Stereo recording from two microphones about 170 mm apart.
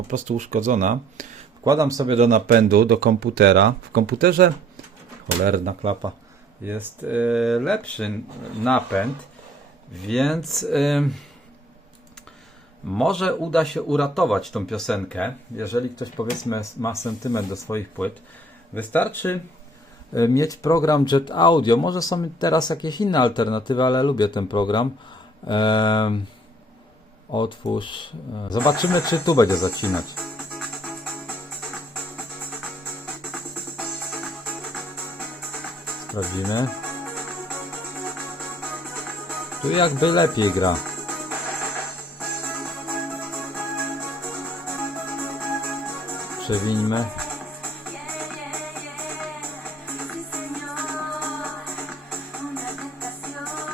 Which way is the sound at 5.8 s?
30° right (ahead or behind).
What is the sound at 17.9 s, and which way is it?
Speech, 10° left (ahead or behind).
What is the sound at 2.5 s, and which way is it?
Speech, 60° right (ahead or behind).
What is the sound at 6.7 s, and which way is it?
Speech, 10° right (ahead or behind).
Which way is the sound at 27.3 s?
30° left (ahead or behind).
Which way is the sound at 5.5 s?
50° right (ahead or behind).